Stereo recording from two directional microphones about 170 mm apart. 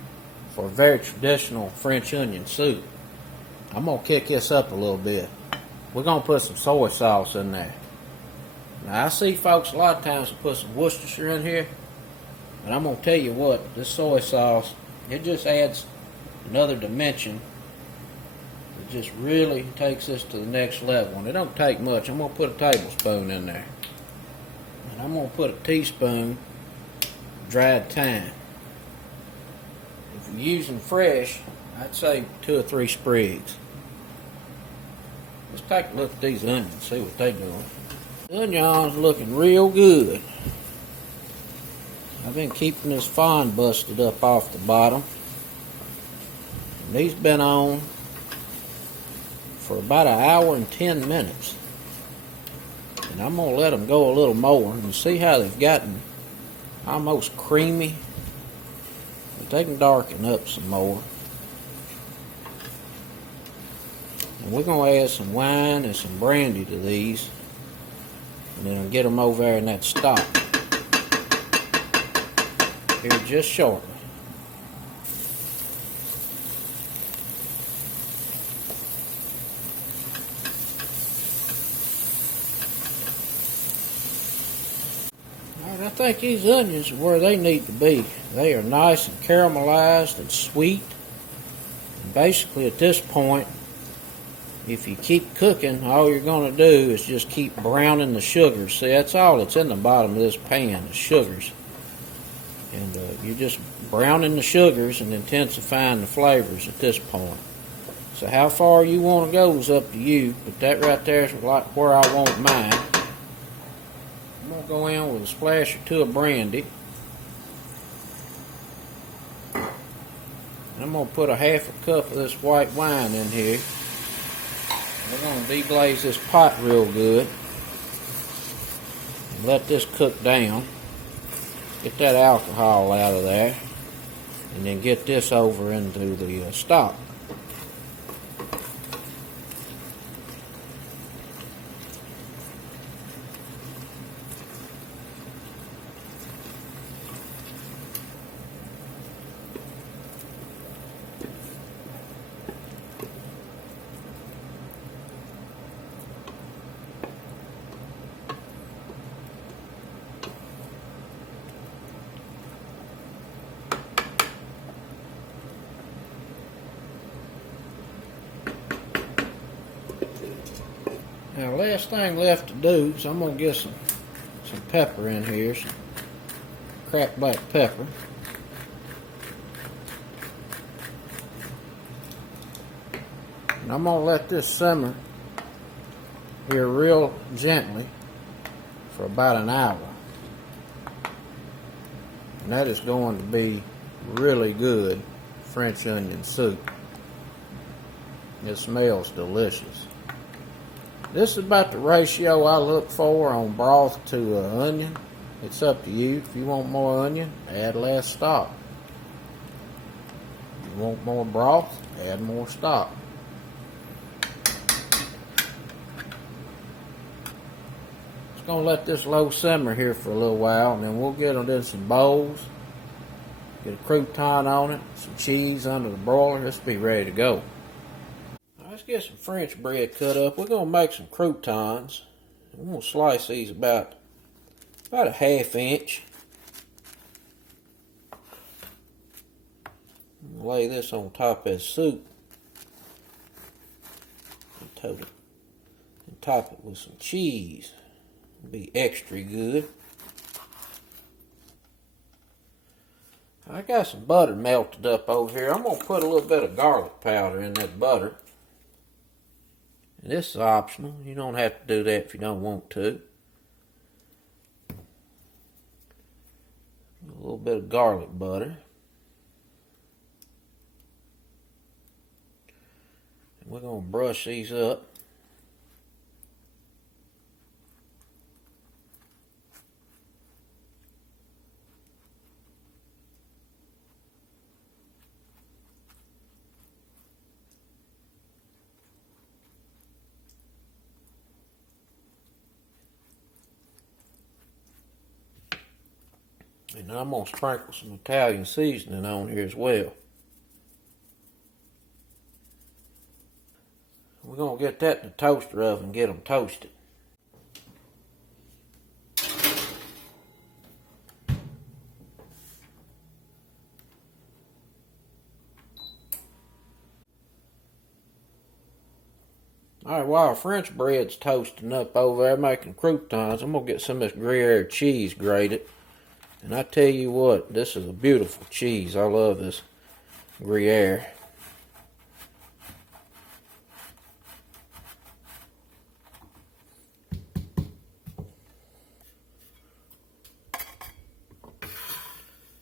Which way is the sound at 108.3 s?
45° right (ahead or behind).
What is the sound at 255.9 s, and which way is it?
Speech, 40° right (ahead or behind).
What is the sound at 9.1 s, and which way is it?
Speech, 30° right (ahead or behind).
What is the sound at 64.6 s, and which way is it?
Speech, 45° right (ahead or behind).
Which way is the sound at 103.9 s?
50° right (ahead or behind).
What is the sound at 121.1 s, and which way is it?
Speech, 40° right (ahead or behind).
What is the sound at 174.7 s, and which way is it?
Speech, 40° left (ahead or behind).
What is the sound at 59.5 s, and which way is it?
Speech, 30° right (ahead or behind).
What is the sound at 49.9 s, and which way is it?
Speech, 45° right (ahead or behind).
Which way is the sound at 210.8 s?
20° left (ahead or behind).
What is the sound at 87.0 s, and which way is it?
Speech, 45° right (ahead or behind).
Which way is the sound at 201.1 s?
20° left (ahead or behind).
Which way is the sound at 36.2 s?
55° right (ahead or behind).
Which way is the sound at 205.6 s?
20° left (ahead or behind).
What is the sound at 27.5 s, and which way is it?
Speech, 60° left (ahead or behind).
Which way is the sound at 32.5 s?
45° right (ahead or behind).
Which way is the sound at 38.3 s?
50° right (ahead or behind).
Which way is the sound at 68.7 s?
35° right (ahead or behind).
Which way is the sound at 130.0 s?
35° right (ahead or behind).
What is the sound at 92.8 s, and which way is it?
Speech, 50° right (ahead or behind).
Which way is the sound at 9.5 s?
50° right (ahead or behind).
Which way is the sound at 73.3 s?
60° right (ahead or behind).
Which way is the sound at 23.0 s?
55° left (ahead or behind).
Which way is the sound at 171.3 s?
55° left (ahead or behind).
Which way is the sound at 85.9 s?
40° right (ahead or behind).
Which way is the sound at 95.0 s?
50° right (ahead or behind).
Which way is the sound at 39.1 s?
30° right (ahead or behind).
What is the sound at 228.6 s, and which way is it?
Speech, 10° right (ahead or behind).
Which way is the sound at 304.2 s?
10° right (ahead or behind).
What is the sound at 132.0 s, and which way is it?
Speech, 35° right (ahead or behind).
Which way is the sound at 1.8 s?
35° left (ahead or behind).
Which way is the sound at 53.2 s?
40° right (ahead or behind).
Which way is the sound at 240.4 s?
35° right (ahead or behind).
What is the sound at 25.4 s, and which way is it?
Speech, 55° left (ahead or behind).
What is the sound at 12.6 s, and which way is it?
Speech, 55° left (ahead or behind).